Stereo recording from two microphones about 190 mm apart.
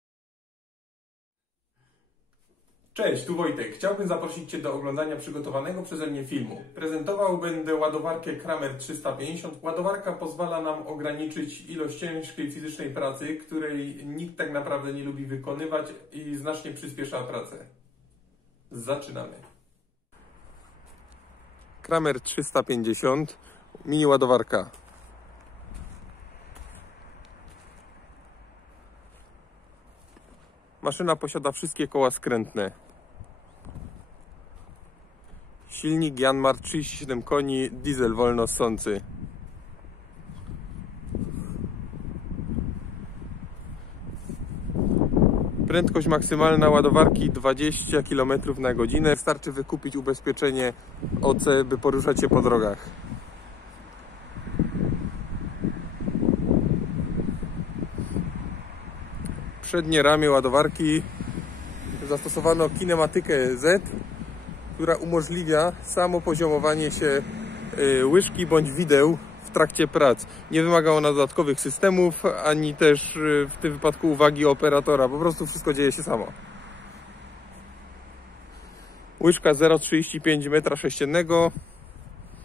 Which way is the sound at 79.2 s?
10° left (ahead or behind).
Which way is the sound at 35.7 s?
10° left (ahead or behind).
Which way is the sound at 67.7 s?
10° left (ahead or behind).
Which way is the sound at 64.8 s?
15° left (ahead or behind).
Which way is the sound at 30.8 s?
10° left (ahead or behind).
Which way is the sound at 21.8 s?
Centre (ahead or behind).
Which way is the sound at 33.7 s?
15° left (ahead or behind).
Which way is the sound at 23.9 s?
20° left (ahead or behind).